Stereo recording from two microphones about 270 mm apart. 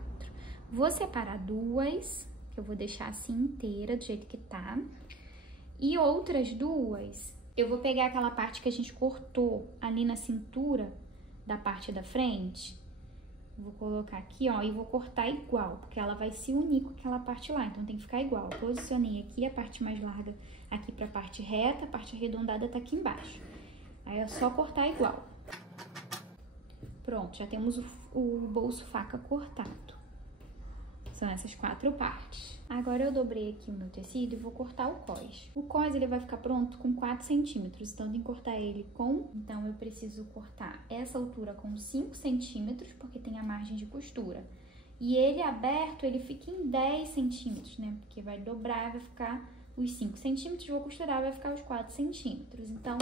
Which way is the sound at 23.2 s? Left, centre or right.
Centre.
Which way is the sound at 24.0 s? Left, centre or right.
Right.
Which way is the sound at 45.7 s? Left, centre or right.
Centre.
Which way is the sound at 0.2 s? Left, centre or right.
Centre.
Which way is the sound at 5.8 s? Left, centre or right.
Centre.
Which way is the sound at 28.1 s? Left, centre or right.
Right.